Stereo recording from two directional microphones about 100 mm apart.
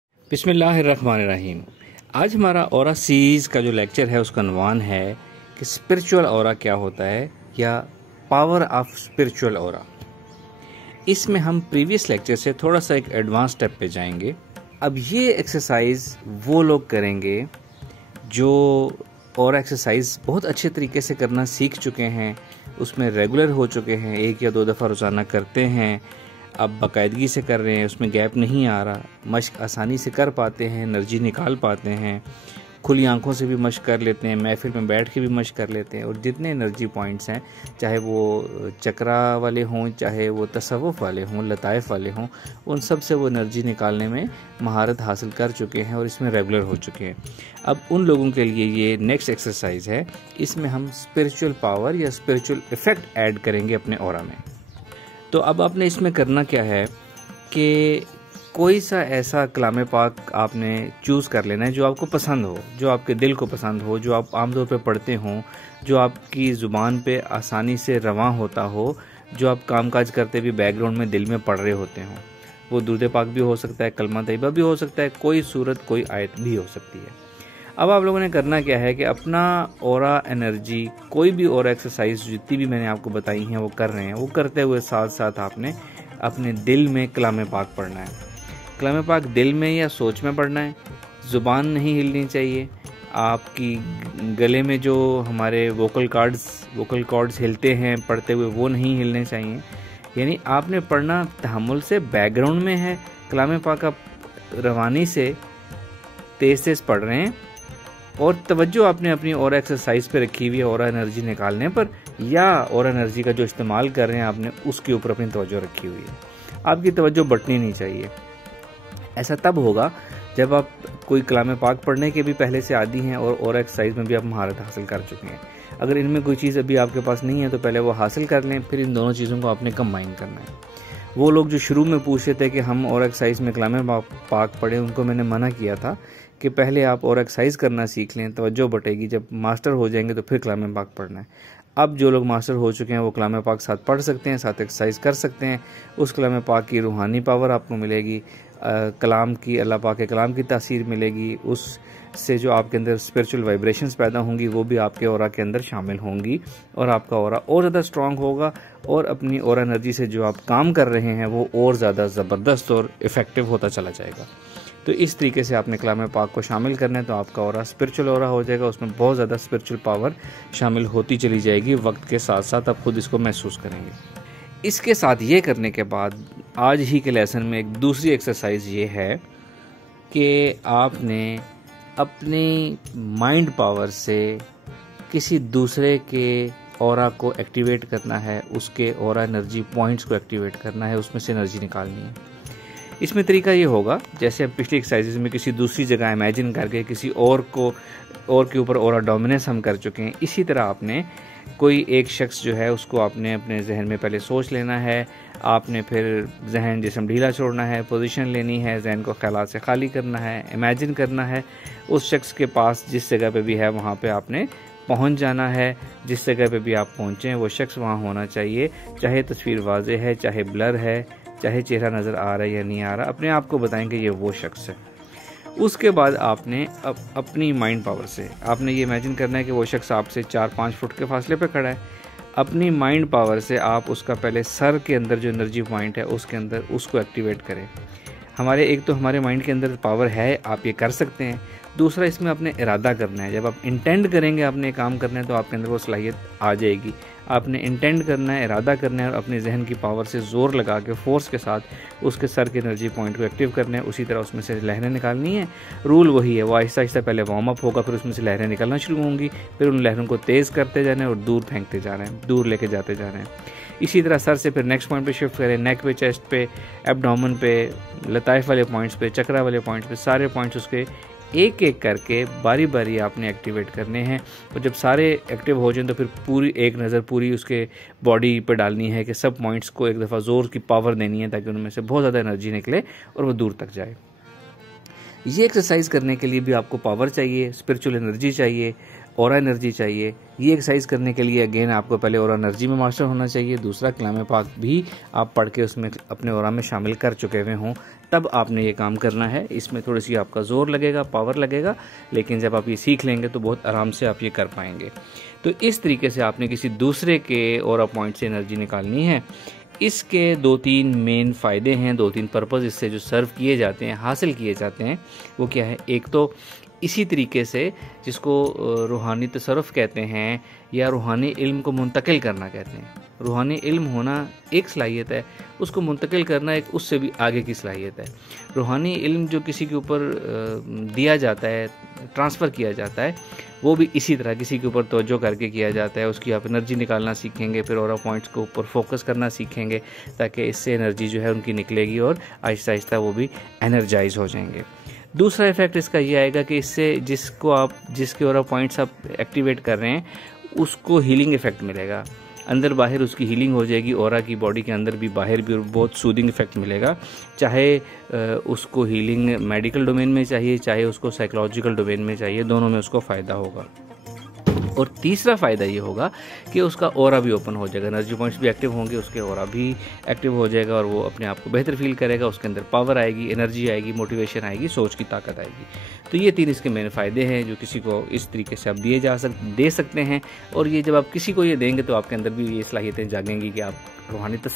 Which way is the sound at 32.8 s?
35° right (ahead or behind).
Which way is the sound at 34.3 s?
40° right (ahead or behind).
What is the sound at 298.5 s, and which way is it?
Speech, 60° right (ahead or behind).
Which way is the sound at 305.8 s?
20° right (ahead or behind).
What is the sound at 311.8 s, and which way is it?
Speech, 15° right (ahead or behind).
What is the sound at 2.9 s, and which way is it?
Speech, 90° right.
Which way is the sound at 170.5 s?
75° right (ahead or behind).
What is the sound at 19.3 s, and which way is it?
Speech, 35° right (ahead or behind).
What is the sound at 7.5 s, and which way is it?
Speech, 35° right (ahead or behind).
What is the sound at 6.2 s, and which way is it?
Speech, 60° right (ahead or behind).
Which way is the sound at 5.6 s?
35° right (ahead or behind).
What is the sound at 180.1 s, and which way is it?
Speech, 55° right (ahead or behind).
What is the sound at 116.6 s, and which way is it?
Speech, 25° right (ahead or behind).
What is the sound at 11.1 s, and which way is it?
Speech, 35° right (ahead or behind).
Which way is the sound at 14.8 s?
30° right (ahead or behind).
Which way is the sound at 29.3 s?
30° right (ahead or behind).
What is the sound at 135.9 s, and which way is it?
Speech, 30° right (ahead or behind).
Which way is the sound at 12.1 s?
65° right (ahead or behind).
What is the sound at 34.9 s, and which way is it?
Speech, 60° right (ahead or behind).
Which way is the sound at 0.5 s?
90° right.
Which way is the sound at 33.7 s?
75° right (ahead or behind).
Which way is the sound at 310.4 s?
65° right (ahead or behind).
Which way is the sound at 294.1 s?
50° right (ahead or behind).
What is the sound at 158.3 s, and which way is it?
Speech, 20° right (ahead or behind).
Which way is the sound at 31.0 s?
90° right.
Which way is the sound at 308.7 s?
55° right (ahead or behind).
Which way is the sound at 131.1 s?
25° right (ahead or behind).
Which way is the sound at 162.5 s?
90° right.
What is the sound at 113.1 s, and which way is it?
Speech, 20° right (ahead or behind).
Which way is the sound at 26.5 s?
65° right (ahead or behind).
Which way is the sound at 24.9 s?
90° right.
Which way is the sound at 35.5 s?
40° right (ahead or behind).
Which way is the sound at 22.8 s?
35° right (ahead or behind).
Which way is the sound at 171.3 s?
45° right (ahead or behind).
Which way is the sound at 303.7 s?
90° right.